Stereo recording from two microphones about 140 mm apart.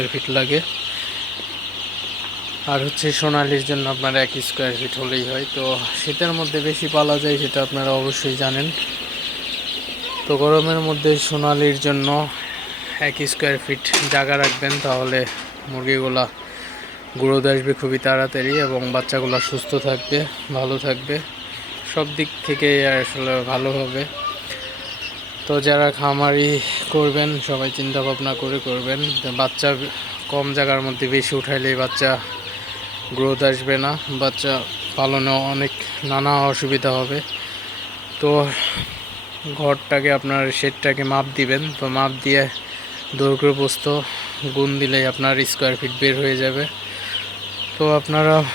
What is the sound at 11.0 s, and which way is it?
Speech, 40° right (ahead or behind).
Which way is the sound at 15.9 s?
20° right (ahead or behind).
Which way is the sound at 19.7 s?
40° right (ahead or behind).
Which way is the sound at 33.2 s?
20° right (ahead or behind).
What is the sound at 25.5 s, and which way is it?
Speech, 30° right (ahead or behind).